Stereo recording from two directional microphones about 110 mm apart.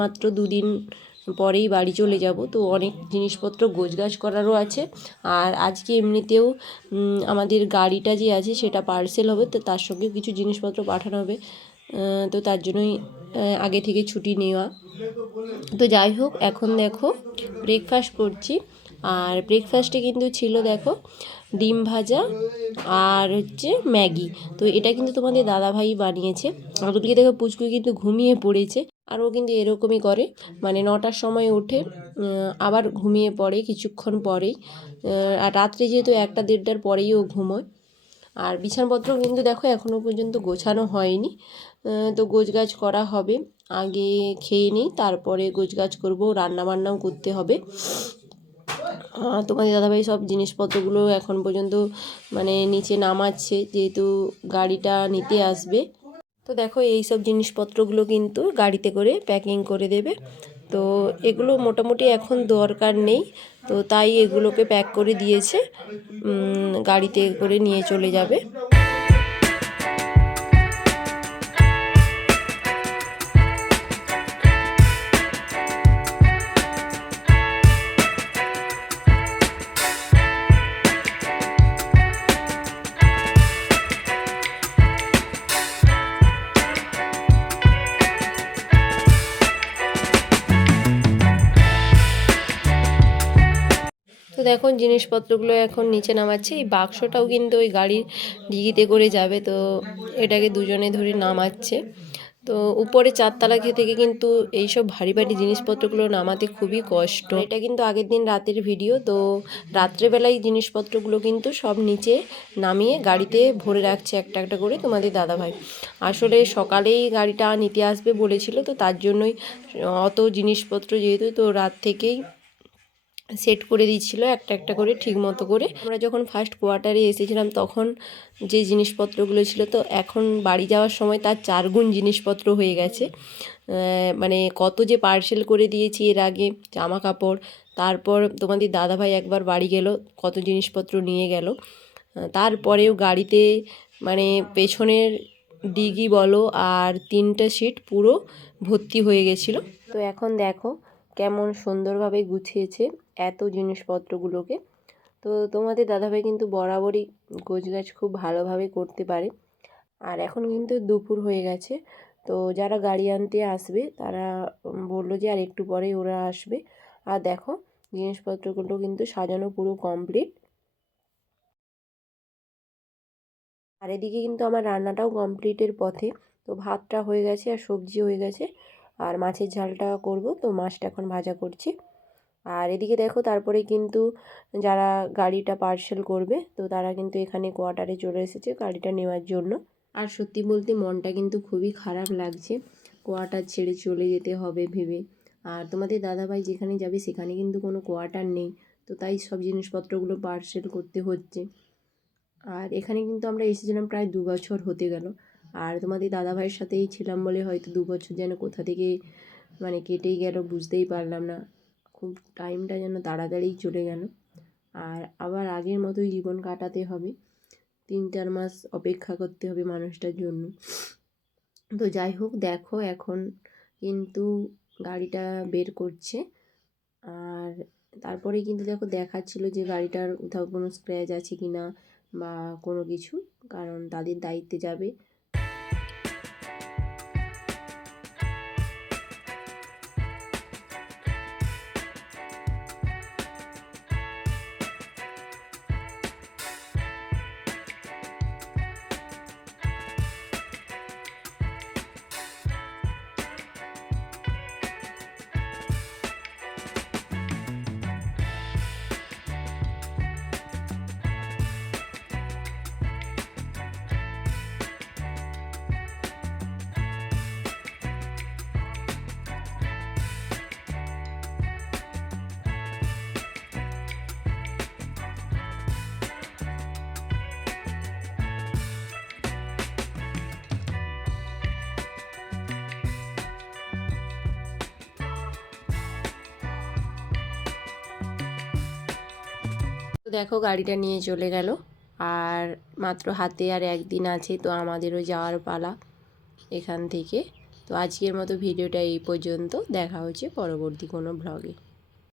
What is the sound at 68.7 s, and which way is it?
Music, centre (ahead or behind).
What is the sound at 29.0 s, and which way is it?
A woman's voice, 45° left (ahead or behind).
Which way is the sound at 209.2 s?
25° left (ahead or behind).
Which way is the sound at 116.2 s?
20° left (ahead or behind).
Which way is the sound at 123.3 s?
30° left (ahead or behind).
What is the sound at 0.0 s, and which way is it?
A woman's voice, 30° left (ahead or behind).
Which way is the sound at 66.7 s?
35° left (ahead or behind).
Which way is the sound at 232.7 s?
25° left (ahead or behind).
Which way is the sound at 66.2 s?
20° left (ahead or behind).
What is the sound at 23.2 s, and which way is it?
A woman's voice, 35° left (ahead or behind).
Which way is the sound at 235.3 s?
Centre (ahead or behind).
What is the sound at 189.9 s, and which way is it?
A woman's voice, 30° left (ahead or behind).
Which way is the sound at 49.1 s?
35° left (ahead or behind).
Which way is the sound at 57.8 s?
10° left (ahead or behind).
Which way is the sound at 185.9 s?
15° left (ahead or behind).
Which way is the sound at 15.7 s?
35° left (ahead or behind).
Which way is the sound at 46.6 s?
35° left (ahead or behind).